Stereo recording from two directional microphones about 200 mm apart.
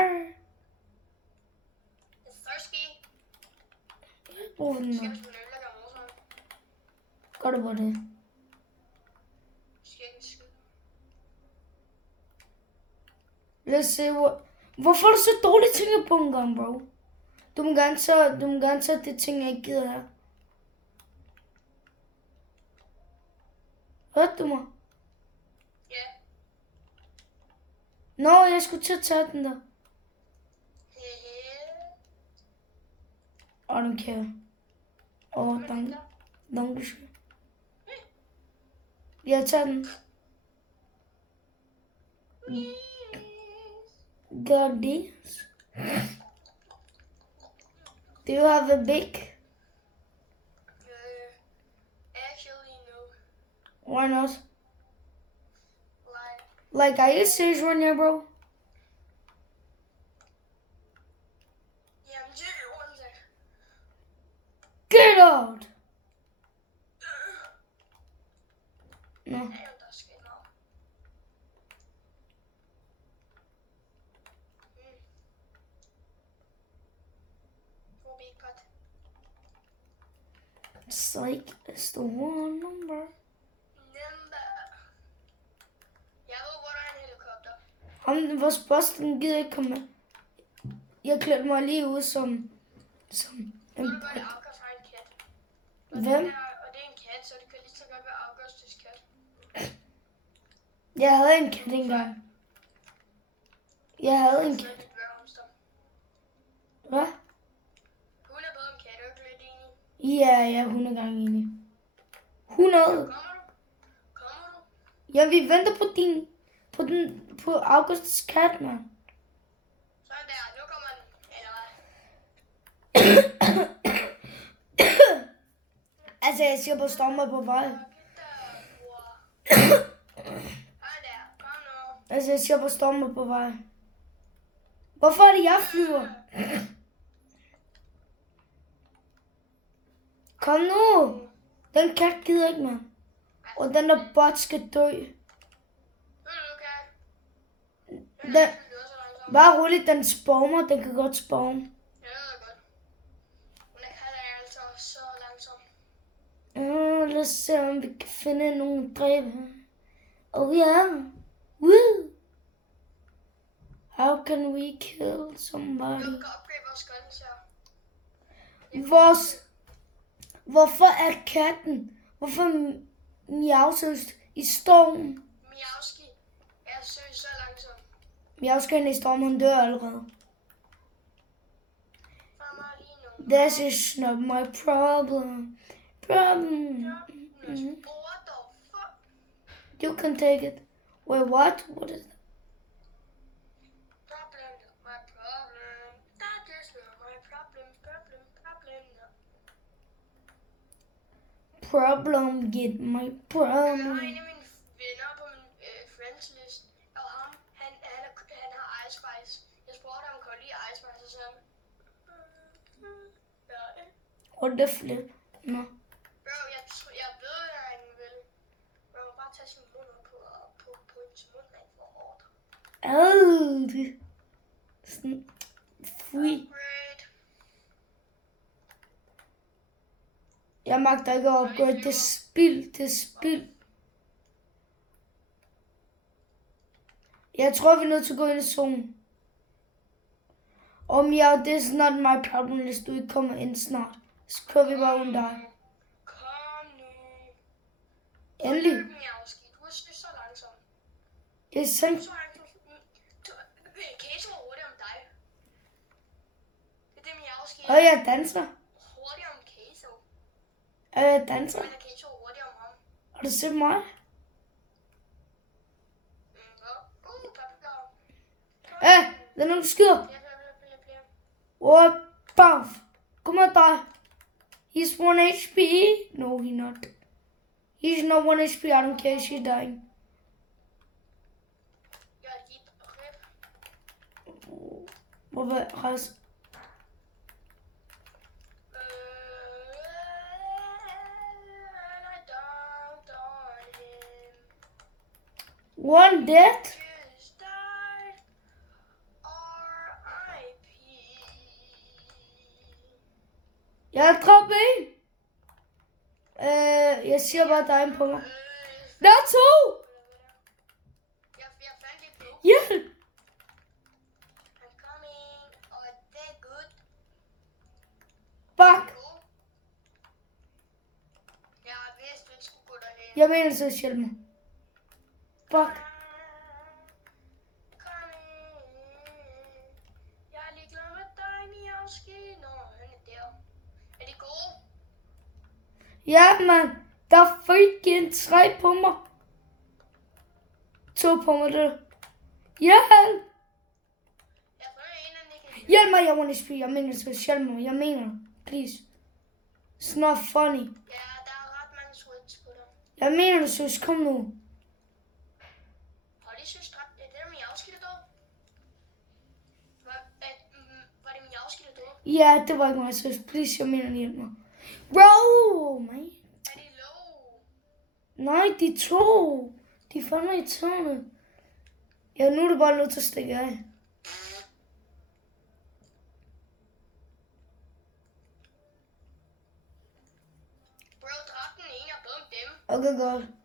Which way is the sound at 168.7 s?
50° right (ahead or behind).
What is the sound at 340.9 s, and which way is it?
A woman's voice, 45° right (ahead or behind).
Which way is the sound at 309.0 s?
45° right (ahead or behind).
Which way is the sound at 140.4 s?
45° right (ahead or behind).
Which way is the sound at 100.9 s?
45° right (ahead or behind).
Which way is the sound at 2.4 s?
45° right (ahead or behind).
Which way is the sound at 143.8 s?
45° right (ahead or behind).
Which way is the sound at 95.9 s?
40° right (ahead or behind).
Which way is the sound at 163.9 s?
45° right (ahead or behind).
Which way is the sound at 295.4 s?
40° right (ahead or behind).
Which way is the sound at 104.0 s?
45° right (ahead or behind).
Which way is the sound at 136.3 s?
40° right (ahead or behind).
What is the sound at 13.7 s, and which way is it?
A woman's voice, 45° right (ahead or behind).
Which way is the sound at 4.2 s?
45° right (ahead or behind).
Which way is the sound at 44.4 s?
45° right (ahead or behind).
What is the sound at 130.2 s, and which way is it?
Beatboxing, 45° right (ahead or behind).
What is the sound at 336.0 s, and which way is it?
A woman's voice, 45° right (ahead or behind).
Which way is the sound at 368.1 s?
40° right (ahead or behind).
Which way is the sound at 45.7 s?
45° right (ahead or behind).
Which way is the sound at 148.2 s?
45° right (ahead or behind).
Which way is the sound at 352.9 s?
45° right (ahead or behind).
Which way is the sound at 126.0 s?
40° right (ahead or behind).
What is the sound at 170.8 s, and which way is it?
A woman's voice, 45° right (ahead or behind).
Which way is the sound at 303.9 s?
45° right (ahead or behind).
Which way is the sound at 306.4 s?
45° right (ahead or behind).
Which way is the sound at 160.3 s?
45° right (ahead or behind).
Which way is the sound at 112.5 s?
40° right (ahead or behind).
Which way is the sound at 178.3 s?
40° right (ahead or behind).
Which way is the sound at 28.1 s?
40° right (ahead or behind).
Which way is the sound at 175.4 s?
50° right (ahead or behind).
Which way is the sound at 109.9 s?
45° right (ahead or behind).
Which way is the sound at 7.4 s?
45° right (ahead or behind).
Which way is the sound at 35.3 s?
45° right (ahead or behind).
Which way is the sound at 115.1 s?
45° right (ahead or behind).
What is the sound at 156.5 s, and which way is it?
A woman's voice, 45° right (ahead or behind).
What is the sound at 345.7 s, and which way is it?
A woman's voice, 40° right (ahead or behind).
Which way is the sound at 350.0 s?
40° right (ahead or behind).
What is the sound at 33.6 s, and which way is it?
A woman's voice, 45° right (ahead or behind).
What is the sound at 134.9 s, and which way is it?
A woman's voice, 45° right (ahead or behind).